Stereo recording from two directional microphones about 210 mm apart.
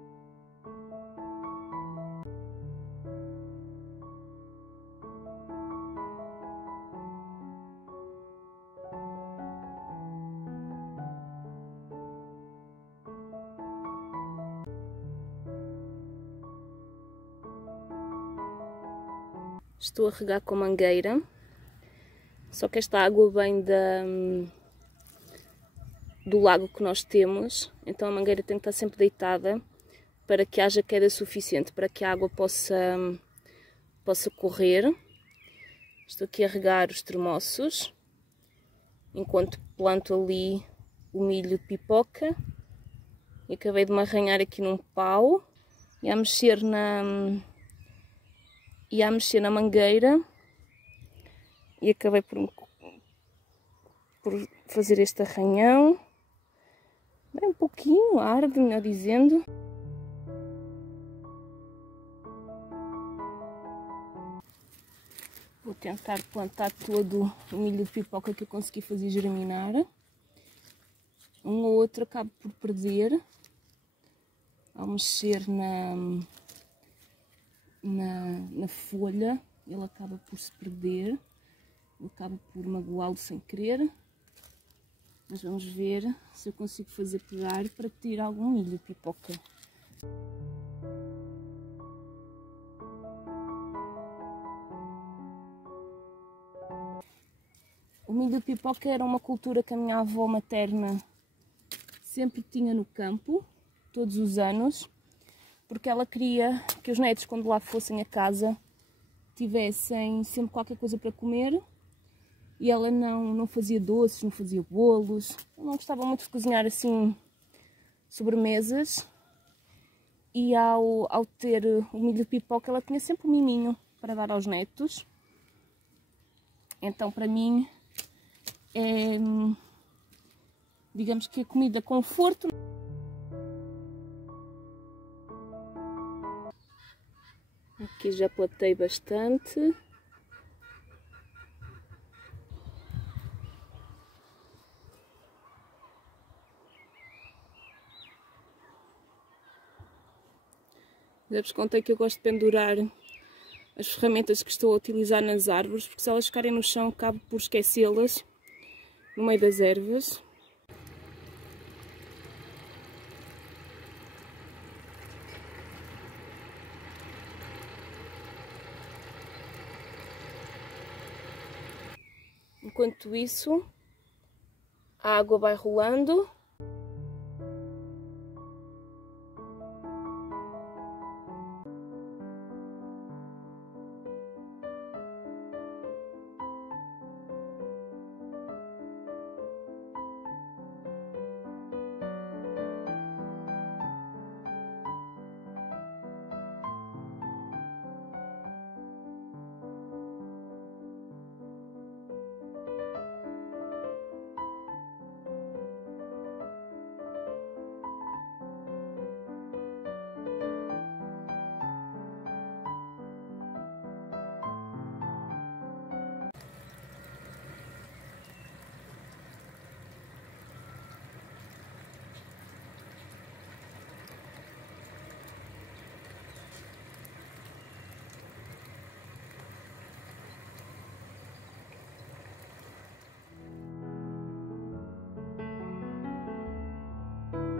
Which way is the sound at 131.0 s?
25° right (ahead or behind).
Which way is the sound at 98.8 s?
20° right (ahead or behind).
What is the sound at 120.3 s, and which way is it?
Speech, 10° right (ahead or behind).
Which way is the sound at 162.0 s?
Centre (ahead or behind).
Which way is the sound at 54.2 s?
15° left (ahead or behind).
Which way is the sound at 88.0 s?
20° right (ahead or behind).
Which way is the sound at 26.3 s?
Centre (ahead or behind).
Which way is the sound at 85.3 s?
25° right (ahead or behind).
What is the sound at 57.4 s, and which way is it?
Speech, 15° left (ahead or behind).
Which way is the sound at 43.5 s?
Centre (ahead or behind).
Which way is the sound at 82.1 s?
30° right (ahead or behind).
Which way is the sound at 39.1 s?
Centre (ahead or behind).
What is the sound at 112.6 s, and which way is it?
Speech, 25° right (ahead or behind).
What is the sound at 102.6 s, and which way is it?
A woman's voice, 40° right (ahead or behind).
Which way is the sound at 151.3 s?
30° right (ahead or behind).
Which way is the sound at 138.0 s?
5° left (ahead or behind).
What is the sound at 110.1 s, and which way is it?
Speech, 30° right (ahead or behind).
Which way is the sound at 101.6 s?
40° right (ahead or behind).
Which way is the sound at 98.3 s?
35° right (ahead or behind).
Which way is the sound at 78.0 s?
15° right (ahead or behind).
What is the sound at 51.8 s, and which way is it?
Speech, 5° left (ahead or behind).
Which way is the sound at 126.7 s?
10° right (ahead or behind).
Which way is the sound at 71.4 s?
20° right (ahead or behind).